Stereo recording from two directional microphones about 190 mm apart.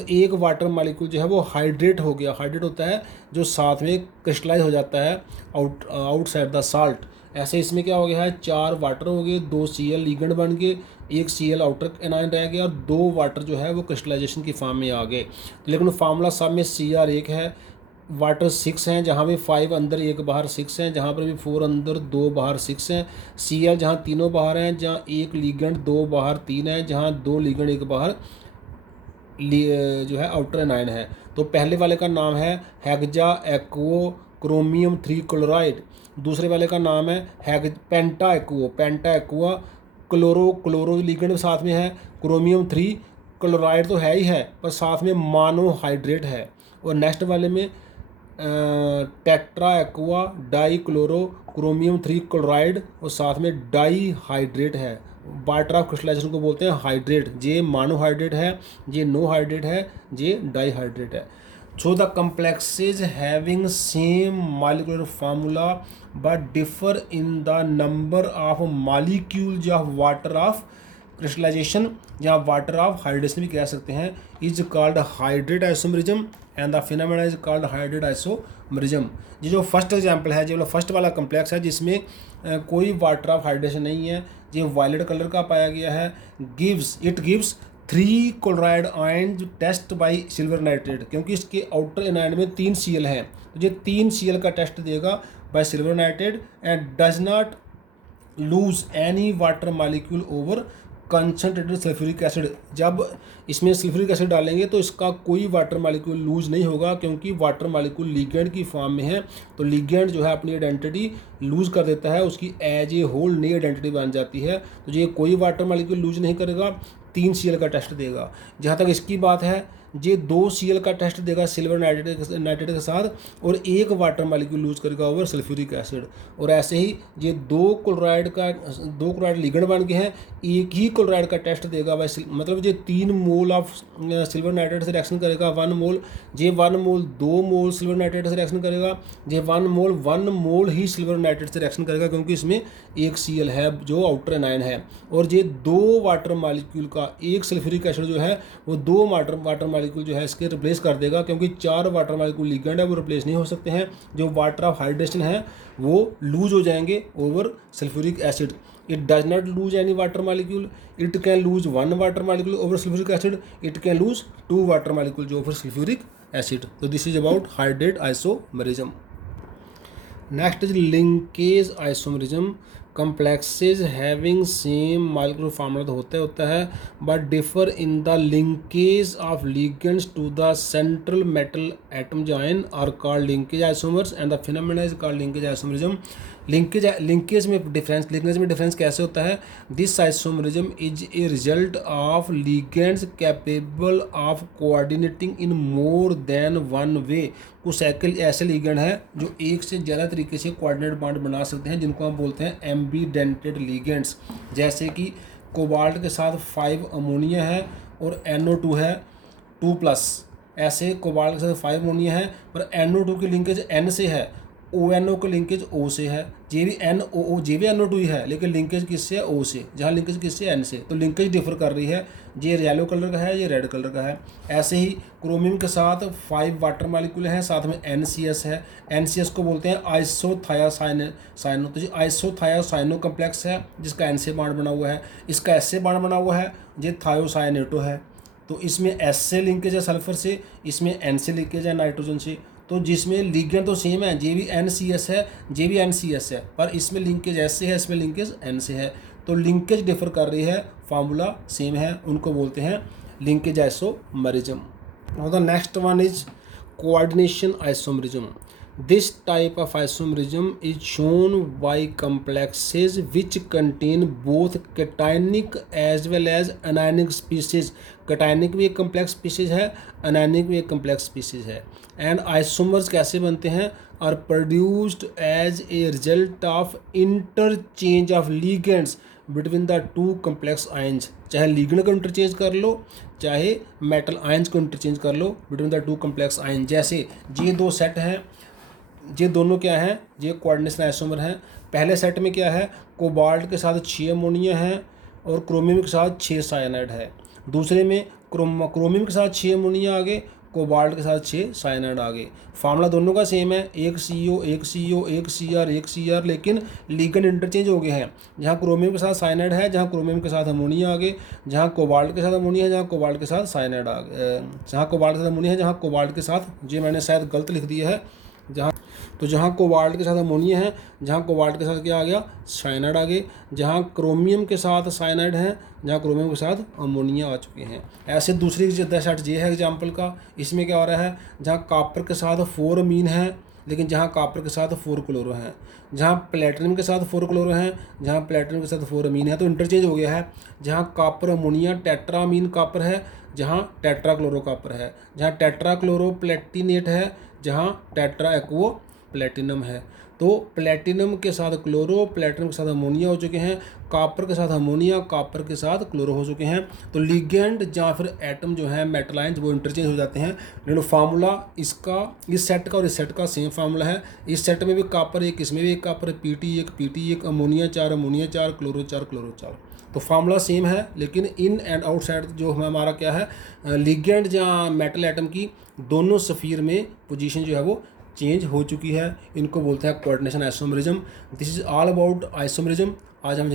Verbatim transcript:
एक water molecule जो है वो हाइड्रेट हो गया, हाइड्रेट होता है जो साथ में क्रिस्टलाइज हो जाता है आउट आउटसाइड द साल्ट। ऐसे इसमें क्या हो गया है, चार वाटर हो गए, दो सी एल लिगेंड बन गए, एक सी एल आउटर एनायन रह गया और दो वाटर जो है वो क्रिस्टलाइजेशन की फॉर्म में आ गए। लेकिन फार्मूला सब में सी आर एक है, वाटर सिक्स हैं, जहाँ भी फाइव अंदर एक बाहर सिक्स हैं, जहाँ पर भी फोर अंदर दो बाहर सिक्स हैं। सी एल जहाँ तीनों बाहर हैं, जहाँ एक लिगेंड दो बाहर तीन है, जहाँ दो लिगेंड एक बाहर जो है आउटर एनायन है। तो पहले वाले का नाम है हेक्सा एक्वो क्रोमियम थ्री क्लोराइड, दूसरे वाले का नाम है हैग पेंटा एक्वो पेंटा एक्वा क्लोरो क्लोरो लिगेंड साथ में है, क्रोमियम थ्री क्लोराइड तो है ही है पर साथ में मोनोहाइड्रेट है। और नेक्स्ट वाले में tetra aqua die chloro chromium three chloride और साथ में डाई हाइड्रेट है। वाटर ऑफ क्रिस्टलाइजेशन को बोलते हैं हाइड्रेट, ये मोनोहाइड्रेट है, ये नो हाइड्रेट है, ये डाई हाइड्रेट है। So the complexes having same molecular formula but differ in the number of molecules of water of crystallization या water of hydration भी कह सकते हैं, is called hydrate isomerism and the phenomena is called hydrate isomerism। ये जो first example है, जो first वाला कम्प्लेक्स है जिसमें कोई वाटर ऑफ हाइड्रेशन नहीं है, ये वायलेट कलर का पाया गया है, gives it gives three chloride ion test by silver nitrate, क्योंकि इसके आउटर एनायन में तीन सी एल हैं, तो ये तीन सी एल का टेस्ट देगा bye silver nitrate and does not lose any water molecule over concentrated sulphuric acid. जब इसमें सल्फ्यूरिक एसिड डालेंगे तो इसका कोई वाटर मॉलिक्यूल लूज नहीं होगा, क्योंकि वाटर मॉलिक्यूल लिगेंड की फॉर्म में है, तो लिगेंड जो है अपनी आइडेंटिटी लूज कर देता है, उसकी एज ए होल नई आइडेंटिटी बन जाती है। तो ये कोई वाटर मॉलिक्यूल लूज नहीं करेगा, तीन सी एल का टेस्ट देगा। जहाँ तक इसकी बात है, ये दो सी एल का टेस्ट देगा सिल्वर नाइट्रेट नाइट्रेट के साथ और एक वाटर मॉलिक्यूल लूज करेगा ओवर सल्फ्यूरिक एसिड। और ऐसे ही ये दो क्लोराइड का दो क्लोराइड लिगेंड बन गए हैं, एक ही क्लोराइड का टेस्ट देगा भाई, मतलब ये तीन मोल ऑफ सिल्वर नाइट्रेट से रिएक्शन करेगा वन मोल, ये वन मोल दो मोल सिल्वर नाइट्रेट से रिएक्शन करेगा, ये वन मोल वन मोल ही सिल्वर नाइट्रेट से रिएक्शन करेगा, क्योंकि इसमें एक सी एल है जो आउटर एनायन है। और ये दो वाटर मॉलिक्यूल का एक सल्फ्यूरिक एसिड जो है वो दो वाटर वाटर मॉलिक्यूल जो है इसके रिप्लेस कर देगा, क्योंकि चार वाटर मॉलिक्यूल लिगेंड है वो रिप्लेस नहीं हो सकते हैं, जो वाटर ऑफ हाइड्रेशन है वो लूज हो जाएंगे over sulphuric acid. It does not lose any water molecule, it can lose one water molecule over sulphuric acid, it can lose to water molecule जो ओवर सल्फ्यूरिक एसिड। तो this is about hydrate isomerism. Next is linkage isomerism. complexes having same molecular formula तो होता है होता है but differ in the linkage of ligands to the central metal atom join are called linkage isomers and the phenomena is called linkage isomerism। linkage linkage में difference linkage में difference कैसे होता है? This isomerism is a result of ligands capable of coordinating in more than one way। कुछ ऐसे ligand है जो एक से ज़्यादा तरीके से कोऑर्डिनेट बॉन्ड बना सकते हैं, जिनको हम बोलते हैं एम्बीडेंटेड लिगेंड्स। जैसे कि कोबाल्ट के साथ फाइव अमोनिया है और एन ओ टू है टू प्लस। ऐसे कोबाल्ट के साथ फाइव अमोनिया है पर एन ओ टू की लिंकेज एन से है, ओ एन ओ की लिंकेज ओ से है। ये भी एन ओ ओ ये भी एन ओ टू ही है लेकिन लिंकेज किससे है, ओ से, जहाँ लिंकेज किससे, एन से। तो लिंकेज डिफर कर रही है, ये येलो कलर का है, ये रेड कलर का है। ऐसे ही क्रोमियम के साथ फाइव वाटर मॉलिक्यूल हैं, साथ में एन सी एस है। एन सी एस को बोलते हैं आइसोथायासाइनो साइनो। तो ये आइसोथायासाइनो कम्प्लेक्स है जिसका एन से बॉन्ड बना हुआ है, इसका एस से बॉन्ड बना हुआ है, ये थायोसाइनेटो है। तो इसमें एस से लिंकेज है सल्फर से, इसमें एन से लिंकेज है नाइट्रोजन से। तो जिसमें लिगेंड तो सेम है, ये भी एन सी एस है, ये भी एन सी एस है, पर इसमें लिंकेज एस से है, इसमें लिंकेज एन से है। तो लिंकेज डिफर कर रही है, फार्मूला सेम है, उनको बोलते हैं linkage isomerism. Now the next one is coordination isomerism. This type of isomerism is shown by complexes which contain both cationic as well as anionic species। cationic भी एक complex species है, anionic भी एक complex species है। And isomers कैसे बनते हैं, are produced as a result of interchange of ligands between the two complex ions. चाहे लिगेंड को इंटरचेंज कर लो, चाहे मेटल आयंस को इंटरचेंज कर लो between the two complex ions. जैसे ये दो सेट हैं, ये दोनों क्या हैं, ये कोऑर्डिनेशन आइसोमर हैं। पहले सेट में क्या है, कोबाल्ट के साथ छः अमोनिया है और क्रोमियम के साथ छः साइनाइड है। दूसरे में क्रोम क्रोमियम के साथ छः अमोनिया आ गए, कोबाल्ट के साथ छः साइनाइड आ गए। फार्मूला दोनों का सेम है, एक सी ओ एक सी ओ एक सी आर एक सी आर, लेकिन लिगेंड इंटरचेंज हो गए हैं। जहाँ क्रोमियम के साथ साइनाइड है, जहाँ क्रोमियम के साथ अमोनिया आ गए, जहाँ कोबाल्ट के साथ अमोनिया है, जहाँ कोबाल्ट के साथ साइनाइड आ गए, जहाँ कोबाल्ट के साथ अमोनिया है, जहाँ कोबाल्ट के साथ, ये मैंने शायद गलत लिख दिया है, जहाँ तो जहाँ कोबाल्ट के साथ अमोनिया है, जहाँ कोबाल्ट के साथ क्या आ गया, साइनाइड आ गए। जहाँ क्रोमियम के साथ साइनाइड है, जहाँ क्रोमियम के साथ अमोनिया आ चुके हैं। ऐसे दूसरी सेट ये है एग्जाम्पल का, इसमें क्या हो रहा है, जहाँ कॉपर के साथ फोर अमीन है लेकिन जहाँ कॉपर के साथ फोर क्लोरो हैं, जहाँ प्लेटिनम के साथ फोर क्लोरो हैं, जहाँ प्लेटिनम के साथ फोर अमीन है, तो इंटरचेंज हो गया है। जहाँ copper ammonia tetra amine copper है, जहाँ टेट्रा क्लोरो कॉपर है, जहाँ टेट्रा क्लोरो प्लेटिनेट है, जहाँ टेट्रा एक्वो प्लेटिनम है। तो प्लेटिनम के साथ क्लोरो, प्लेटिनम के साथ अमोनिया हो चुके हैं, कॉपर के साथ अमोनिया, कॉपर के साथ क्लोरो हो चुके हैं। तो लिगेंड या फिर एटम जो है मेटल आयंस वो इंटरचेंज हो जाते हैं। लेकिन फार्मूला इसका, इस सेट का और इस सेट का सेम फार्मूला है। इस सेट में भी कॉपर एक, इसमें भी एक कॉपर, पी टी एक, पी टी एक, अमोनिया चार, अमोनिया चार, क्लोरो चार, क्लोरो चार। तो फार्मूला सेम है, लेकिन इन एंड आउटसाइड जो हमारा क्या है, लिगेंड या मेटल एटम की दोनों सफ़ीर में पोजीशन जो है वो चेंज हो चुकी है। इनको बोलते हैं coordination isomerism. This is all about isomerism. आज हम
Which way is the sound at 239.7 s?
40° right (ahead or behind).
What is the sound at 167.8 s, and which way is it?
Speech, 45° right (ahead or behind).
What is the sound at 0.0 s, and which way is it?
Speech, 35° right (ahead or behind).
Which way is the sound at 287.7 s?
40° right (ahead or behind).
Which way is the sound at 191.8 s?
45° right (ahead or behind).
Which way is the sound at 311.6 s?
40° right (ahead or behind).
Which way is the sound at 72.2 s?
45° right (ahead or behind).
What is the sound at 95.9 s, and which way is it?
Speech, 45° right (ahead or behind).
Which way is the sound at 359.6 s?
40° right (ahead or behind).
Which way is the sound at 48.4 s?
35° right (ahead or behind).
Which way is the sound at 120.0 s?
35° right (ahead or behind).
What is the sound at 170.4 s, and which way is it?
Speech, 40° right (ahead or behind).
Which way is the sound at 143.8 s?
35° right (ahead or behind).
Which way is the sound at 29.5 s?
40° right (ahead or behind).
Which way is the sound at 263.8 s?
35° right (ahead or behind).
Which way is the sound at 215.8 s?
40° right (ahead or behind).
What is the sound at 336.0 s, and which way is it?
Speech, 40° right (ahead or behind).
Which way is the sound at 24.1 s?
30° right (ahead or behind).